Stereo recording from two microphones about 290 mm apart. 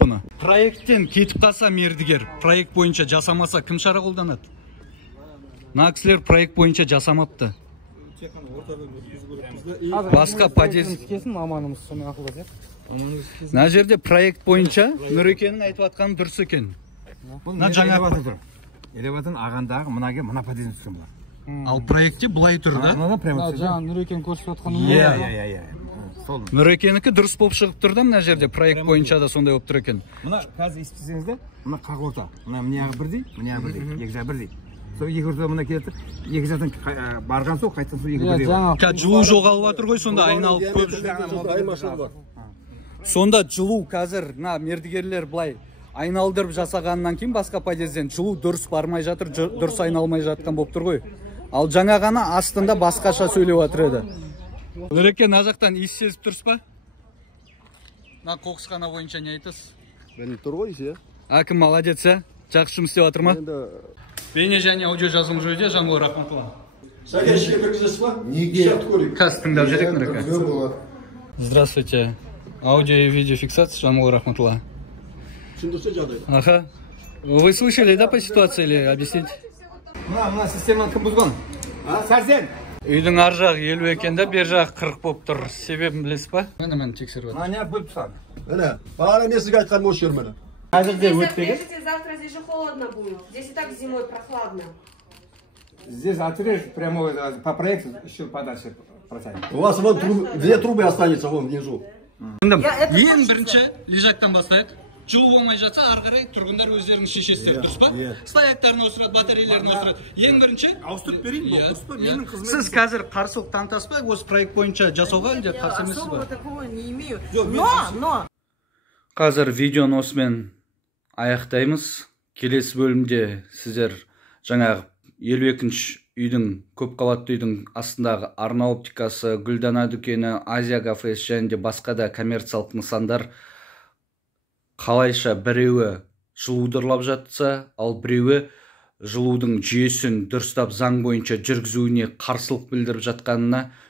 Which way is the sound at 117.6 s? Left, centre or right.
Centre.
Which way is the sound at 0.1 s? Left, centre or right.
Left.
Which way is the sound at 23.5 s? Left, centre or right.
Centre.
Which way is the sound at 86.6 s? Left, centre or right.
Centre.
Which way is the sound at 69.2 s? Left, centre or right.
Centre.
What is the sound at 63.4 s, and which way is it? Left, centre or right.
A man's voice, centre.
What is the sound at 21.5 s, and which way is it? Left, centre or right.
Speech, left.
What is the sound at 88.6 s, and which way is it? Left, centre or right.
A man's voice, centre.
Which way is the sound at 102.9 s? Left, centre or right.
Centre.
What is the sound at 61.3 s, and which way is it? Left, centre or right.
Speech, left.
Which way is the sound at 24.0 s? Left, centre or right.
Centre.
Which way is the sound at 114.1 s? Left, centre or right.
Left.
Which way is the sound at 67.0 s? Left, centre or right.
Right.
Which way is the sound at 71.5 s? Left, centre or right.
Left.